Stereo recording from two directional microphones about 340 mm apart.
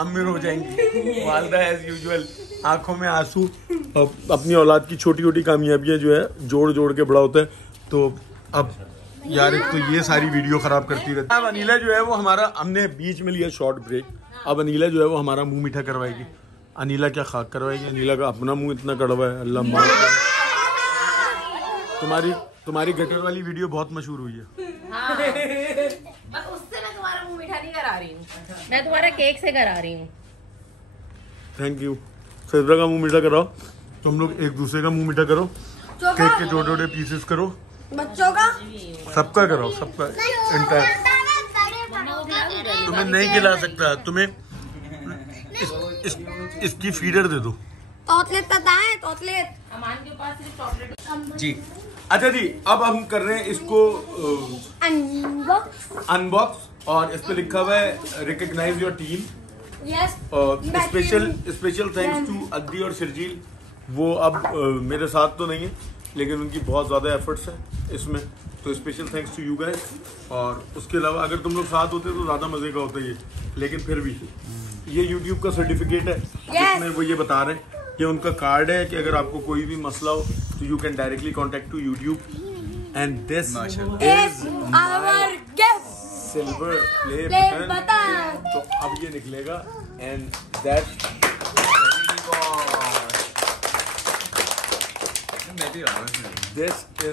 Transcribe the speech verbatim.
आमिर हो जाएंगी। वालदा एज यूजुअल आंखों में आंसू। अपनी औलाद की छोटी छोटी कामयाबियां जो है जोड़ जोड़ के बड़ा होता है। तो अब यार एक तो ये सारी वीडियो खराब करती रहती है। अब अनीला जो है वो हमारा, हमने बीच में लिया शॉर्ट ब्रेक, अब अनीला जो है वो हमारा मुंह मीठा करवाएगी। अनीला क्या खाक करवाएगी? अनीला का अपना मुंह इतना कड़वा है, अल्लाह माफ करे। तुम्हारी तुम्हारी गटर वाली वीडियो बहुत मशहूर हुई है। हाँ। उससे मैं तुम्हारा मुंह मीठा नहीं करा रही हूँ, मैं तुम्हारा केक से करा रही हूँ। Thank you. सेजरा का मुंह मीठा कराओ, तुम लोग एक दूसरे का मुंह मीठा करो, केक के छोटे छोटे पीसेस करो, बच्चों का सबका कराओ, सबका एंटायर। तुम्हें नहीं खिला सकता, तुम्हें इस, इस, इसकी फीडर दे दो। तोतलेट पता है, तोतलेट अमान के पास सिर्फ चॉकलेट जी। अच्छा जी, अब हम कर रहे हैं इसको अनबॉक्स अनबॉक्स और इस पे लिखा हुआ है recognise your team. Yes, special special thanks to अद्दी और शर्जील। वो अब uh, मेरे साथ तो नहीं है, लेकिन उनकी बहुत ज़्यादा एफर्ट्स हैं इसमें, तो special thanks to you guys. और उसके अलावा अगर तुम लोग साथ होते तो ज़्यादा मज़े का होता ये, लेकिन फिर भी ये यूट्यूब का सर्टिफिकेट है जिसमें वो ये बता रहे हैं, ये उनका कार्ड है कि अगर आपको कोई भी मसला हो तो you can directly contact to YouTube and this is our gift silver play button. तो अब ये निकलेगा एंड दैट दिस इज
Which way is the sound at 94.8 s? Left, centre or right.
Centre.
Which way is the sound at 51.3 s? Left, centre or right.
Centre.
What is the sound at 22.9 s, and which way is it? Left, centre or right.
A man's voice, left.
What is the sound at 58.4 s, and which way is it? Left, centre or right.
A man's voice, centre.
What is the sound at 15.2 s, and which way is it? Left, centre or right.
A man's voice, left.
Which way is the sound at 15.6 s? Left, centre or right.
Centre.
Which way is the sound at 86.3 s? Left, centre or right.
Centre.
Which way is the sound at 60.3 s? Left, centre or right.
Centre.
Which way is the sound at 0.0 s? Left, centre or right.
Centre.